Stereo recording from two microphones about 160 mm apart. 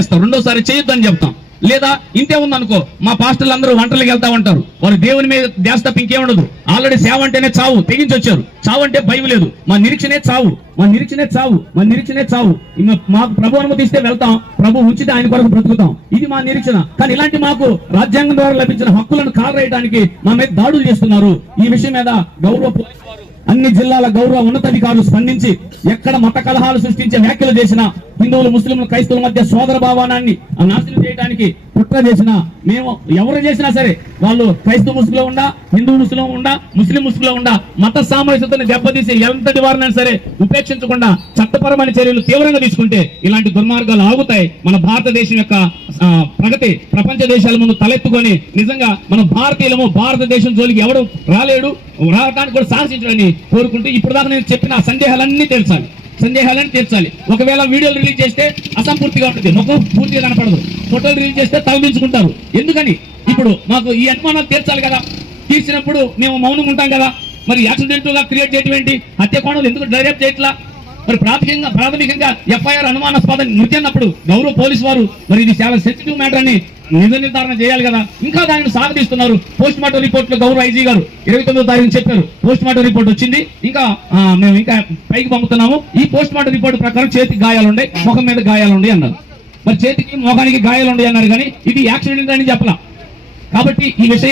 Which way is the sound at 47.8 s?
45° right (ahead or behind).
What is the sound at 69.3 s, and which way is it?
Speech, 15° right (ahead or behind).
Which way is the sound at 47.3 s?
25° right (ahead or behind).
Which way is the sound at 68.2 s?
30° right (ahead or behind).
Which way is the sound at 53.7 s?
30° right (ahead or behind).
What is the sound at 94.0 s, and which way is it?
A man's voice, 15° right (ahead or behind).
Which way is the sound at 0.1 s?
15° right (ahead or behind).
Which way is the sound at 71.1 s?
25° right (ahead or behind).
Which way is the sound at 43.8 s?
45° right (ahead or behind).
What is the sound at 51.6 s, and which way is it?
A man's voice, 40° right (ahead or behind).